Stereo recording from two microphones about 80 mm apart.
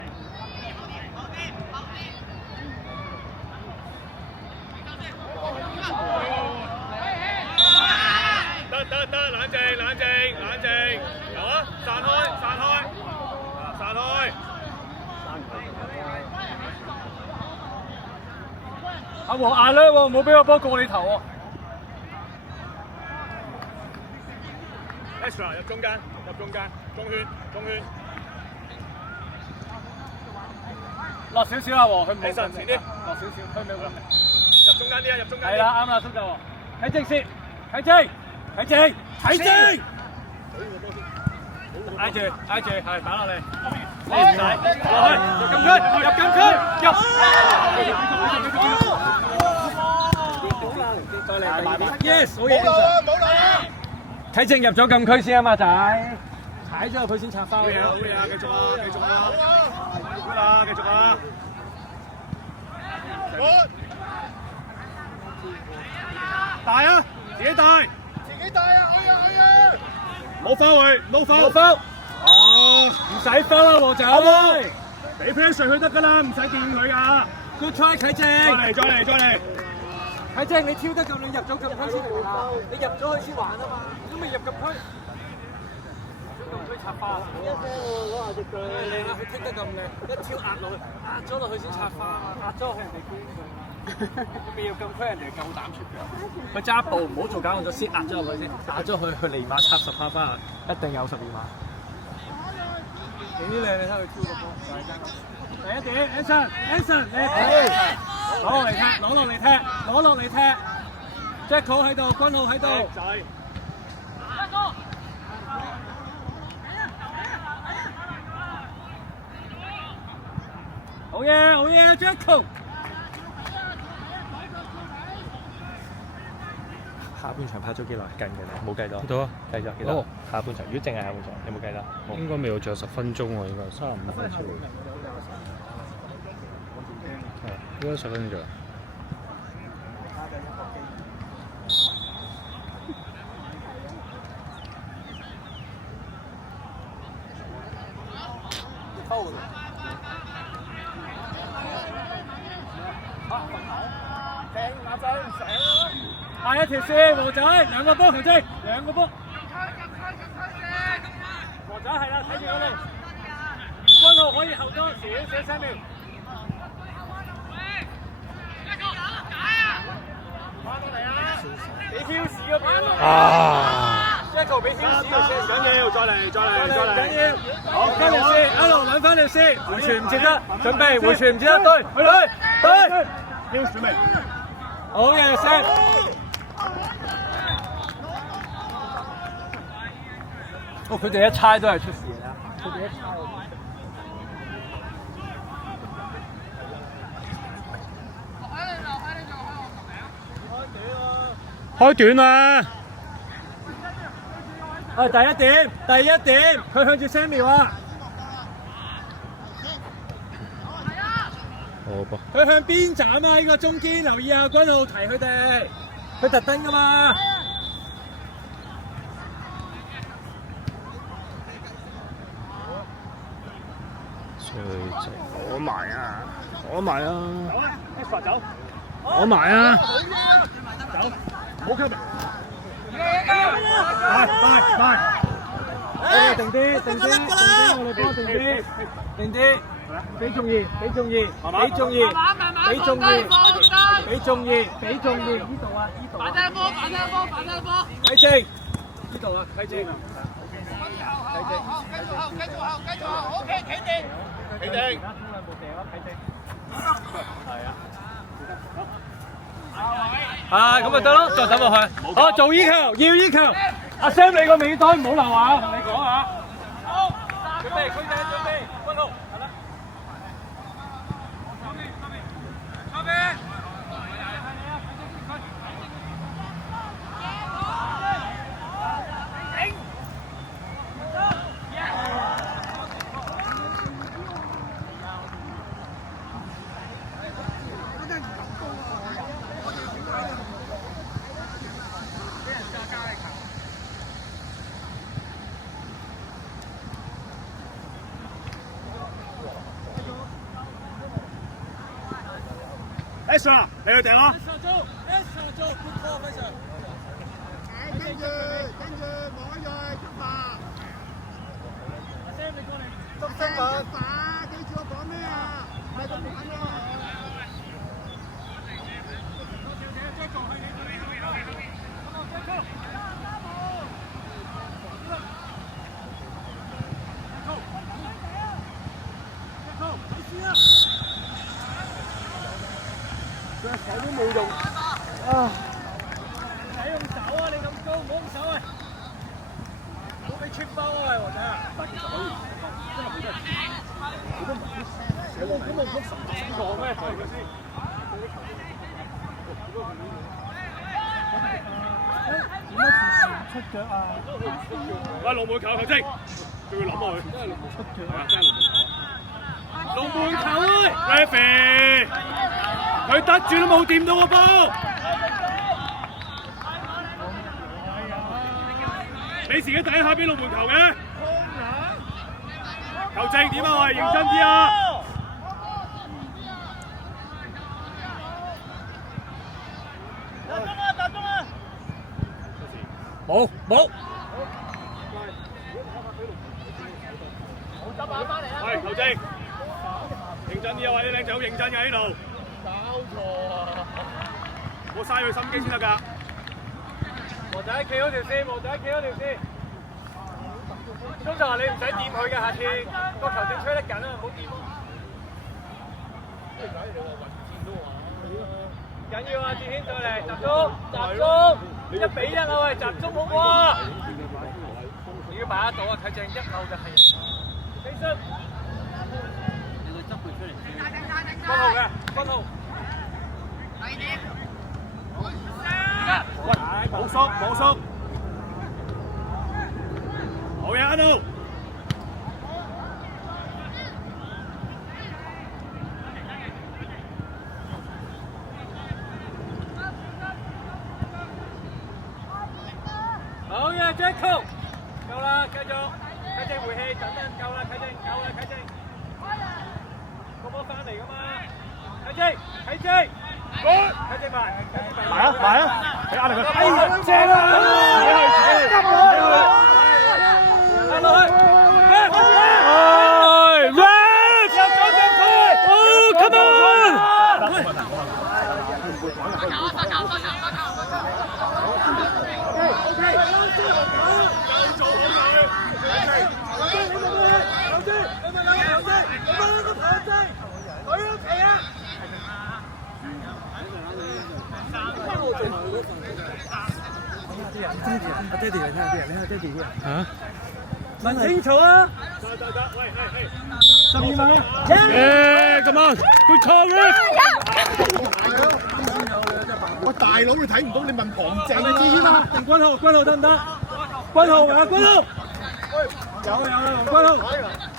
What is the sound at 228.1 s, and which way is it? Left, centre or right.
Speech, right.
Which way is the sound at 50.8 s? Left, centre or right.
Left.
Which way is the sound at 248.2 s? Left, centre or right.
Left.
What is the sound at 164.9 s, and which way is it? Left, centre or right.
Speech, left.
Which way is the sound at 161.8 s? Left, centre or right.
Left.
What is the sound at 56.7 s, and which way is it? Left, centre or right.
Speech, right.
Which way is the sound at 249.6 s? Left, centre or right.
Left.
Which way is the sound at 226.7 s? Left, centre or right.
Right.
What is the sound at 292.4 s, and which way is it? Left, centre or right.
Vehicle, left.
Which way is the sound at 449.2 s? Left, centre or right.
Left.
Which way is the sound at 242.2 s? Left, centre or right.
Right.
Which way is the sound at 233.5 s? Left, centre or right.
Right.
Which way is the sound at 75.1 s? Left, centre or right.
Right.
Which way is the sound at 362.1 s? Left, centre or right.
Left.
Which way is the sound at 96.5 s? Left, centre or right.
Centre.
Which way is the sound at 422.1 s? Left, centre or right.
Left.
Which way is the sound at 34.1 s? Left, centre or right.
Right.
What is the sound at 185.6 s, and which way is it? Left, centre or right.
Run, right.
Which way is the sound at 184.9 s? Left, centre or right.
Left.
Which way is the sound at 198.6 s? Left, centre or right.
Centre.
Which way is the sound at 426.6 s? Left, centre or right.
Left.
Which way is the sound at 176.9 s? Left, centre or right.
Left.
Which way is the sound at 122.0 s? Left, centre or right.
Left.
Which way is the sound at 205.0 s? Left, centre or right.
Right.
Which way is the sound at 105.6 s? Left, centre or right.
Left.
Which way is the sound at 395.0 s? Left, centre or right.
Right.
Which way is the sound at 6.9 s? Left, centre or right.
Centre.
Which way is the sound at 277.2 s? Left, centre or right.
Centre.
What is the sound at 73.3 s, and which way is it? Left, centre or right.
Speech, left.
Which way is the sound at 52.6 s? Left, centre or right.
Right.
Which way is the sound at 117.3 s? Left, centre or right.
Left.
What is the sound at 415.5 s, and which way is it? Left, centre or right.
Speech, left.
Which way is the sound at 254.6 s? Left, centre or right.
Right.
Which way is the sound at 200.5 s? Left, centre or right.
Right.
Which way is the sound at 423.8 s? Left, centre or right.
Centre.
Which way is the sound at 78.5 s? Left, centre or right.
Right.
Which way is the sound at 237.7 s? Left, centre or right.
Left.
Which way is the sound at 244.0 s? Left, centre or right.
Left.